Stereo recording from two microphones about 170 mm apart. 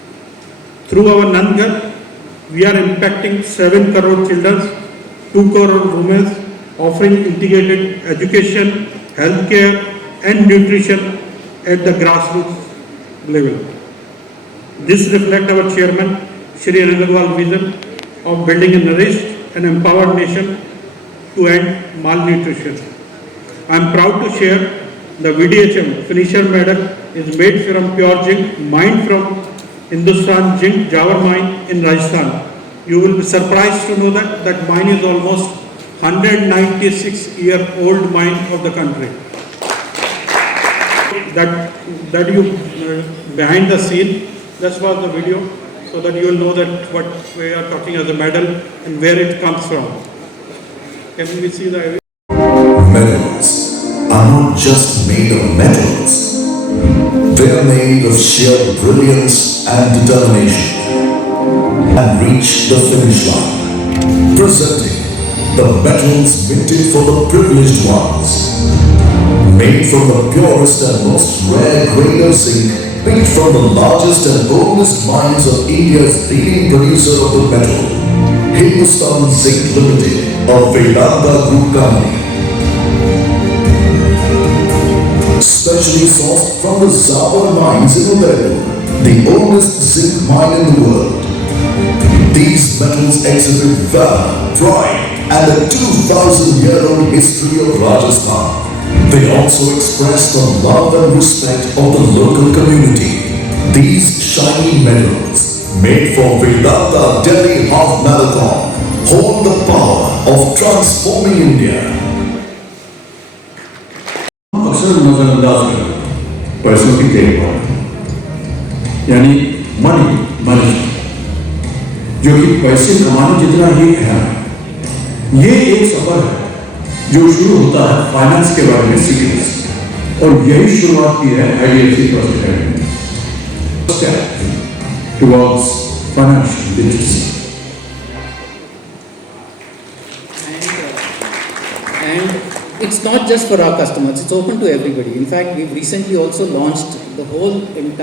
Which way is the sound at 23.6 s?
65° left (ahead or behind).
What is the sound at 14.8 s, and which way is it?
A man's voice, 65° left (ahead or behind).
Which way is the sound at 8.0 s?
65° left (ahead or behind).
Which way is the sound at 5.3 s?
75° left (ahead or behind).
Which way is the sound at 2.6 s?
70° left (ahead or behind).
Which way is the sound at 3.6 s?
85° left.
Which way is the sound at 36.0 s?
65° left (ahead or behind).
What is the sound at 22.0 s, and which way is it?
A man's voice, 70° left (ahead or behind).